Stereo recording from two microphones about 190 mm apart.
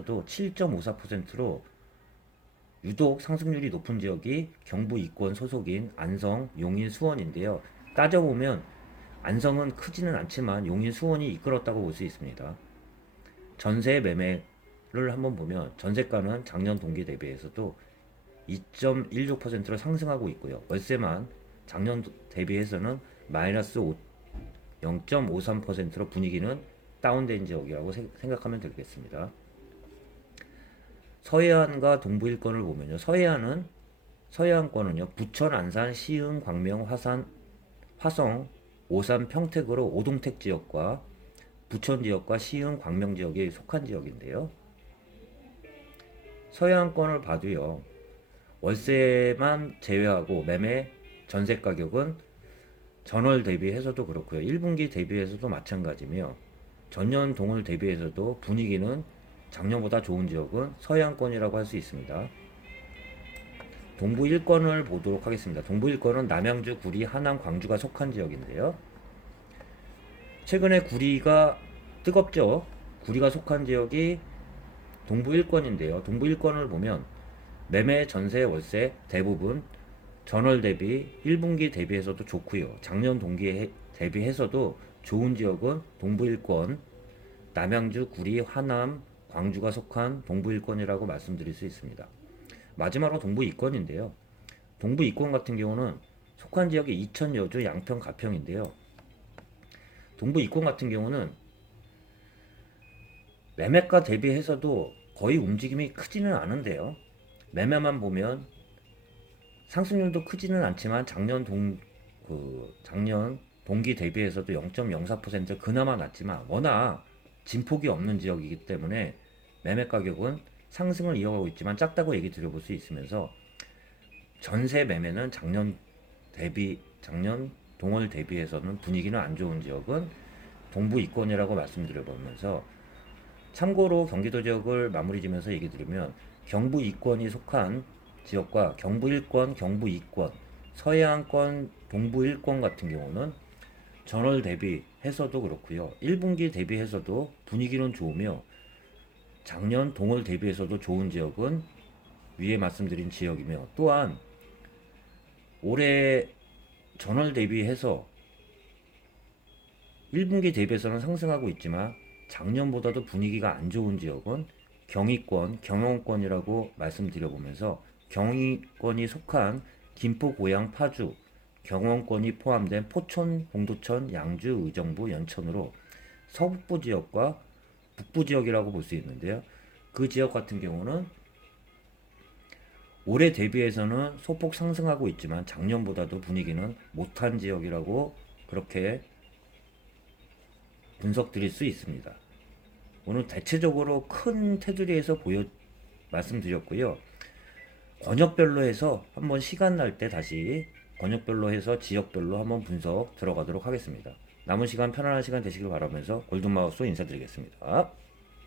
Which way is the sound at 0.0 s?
60° right (ahead or behind).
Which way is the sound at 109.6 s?
60° right (ahead or behind).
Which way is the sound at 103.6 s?
60° right (ahead or behind).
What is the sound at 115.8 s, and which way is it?
Speech, 60° right (ahead or behind).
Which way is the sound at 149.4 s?
50° right (ahead or behind).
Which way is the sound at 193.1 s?
50° right (ahead or behind).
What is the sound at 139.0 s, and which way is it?
Speech, 55° right (ahead or behind).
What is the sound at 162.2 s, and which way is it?
Speech, 55° right (ahead or behind).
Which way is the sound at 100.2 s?
60° right (ahead or behind).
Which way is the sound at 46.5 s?
60° right (ahead or behind).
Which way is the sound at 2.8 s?
55° right (ahead or behind).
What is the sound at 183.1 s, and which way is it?
Speech, 50° right (ahead or behind).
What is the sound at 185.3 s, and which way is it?
Speech, 50° right (ahead or behind).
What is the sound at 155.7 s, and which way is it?
Speech, 55° right (ahead or behind).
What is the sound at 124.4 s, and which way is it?
Speech, 55° right (ahead or behind).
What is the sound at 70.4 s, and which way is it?
Speech, 60° right (ahead or behind).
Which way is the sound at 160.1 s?
55° right (ahead or behind).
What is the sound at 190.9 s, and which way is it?
Speech, 50° right (ahead or behind).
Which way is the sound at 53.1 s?
60° right (ahead or behind).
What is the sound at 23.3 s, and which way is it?
Speech, 60° right (ahead or behind).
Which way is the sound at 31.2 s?
55° right (ahead or behind).